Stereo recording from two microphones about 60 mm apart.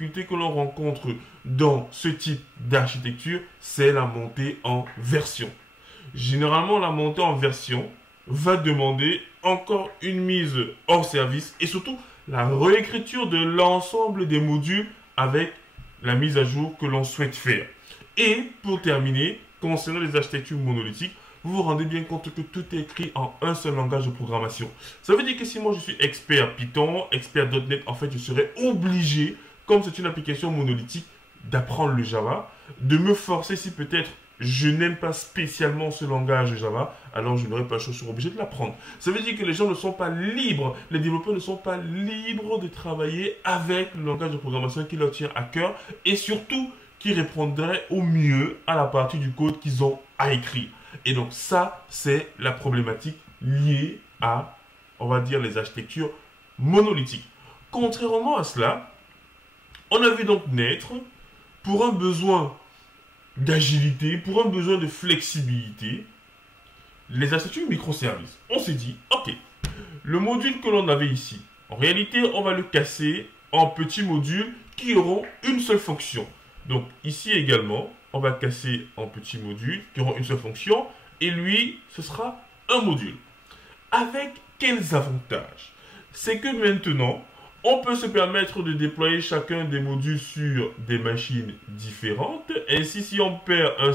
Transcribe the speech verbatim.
difficulté que l'on rencontre dans ce type d'architecture, c'est la montée en version. Généralement, la montée en version va demander encore une mise hors service et surtout la réécriture de l'ensemble des modules avec la mise à jour que l'on souhaite faire. Et pour terminer, concernant les architectures monolithiques, vous vous rendez bien compte que tout est écrit en un seul langage de programmation. Ça veut dire que si moi je suis expert Python, expert point net, en fait je serais obligé, comme c'est une application monolithique, d'apprendre le Java, de me forcer si peut-être je n'aime pas spécialement ce langage Java, alors je n'aurai pas le choix, je serai obligé de l'apprendre. Ça veut dire que les gens ne sont pas libres, les développeurs ne sont pas libres de travailler avec le langage de programmation qui leur tient à cœur et surtout qui répondrait au mieux à la partie du code qu'ils ont à écrire. Et donc ça, c'est la problématique liée à, on va dire, les architectures monolithiques. Contrairement à cela, on a vu donc naître, pour un besoin d'agilité, pour un besoin de flexibilité, les architectures microservices. On s'est dit, ok, le module que l'on avait ici, en réalité, on va le casser en petits modules qui auront une seule fonction. Donc ici également, on va casser en petits modules qui auront une seule fonction. Et lui, ce sera un module. Avec quels avantages? C'est que maintenant, on peut se permettre de déployer chacun des modules sur des machines différentes. Ainsi, si on perd un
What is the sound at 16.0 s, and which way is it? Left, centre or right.
Speech, left.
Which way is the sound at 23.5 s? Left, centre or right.
Centre.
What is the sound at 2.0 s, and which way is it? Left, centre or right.
Speech, left.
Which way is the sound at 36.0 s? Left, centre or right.
Centre.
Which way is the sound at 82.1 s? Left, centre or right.
Centre.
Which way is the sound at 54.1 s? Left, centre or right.
Centre.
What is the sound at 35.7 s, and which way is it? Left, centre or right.
Speech, left.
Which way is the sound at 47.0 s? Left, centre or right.
Centre.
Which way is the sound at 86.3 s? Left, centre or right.
Centre.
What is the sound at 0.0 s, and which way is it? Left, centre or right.
Speech, centre.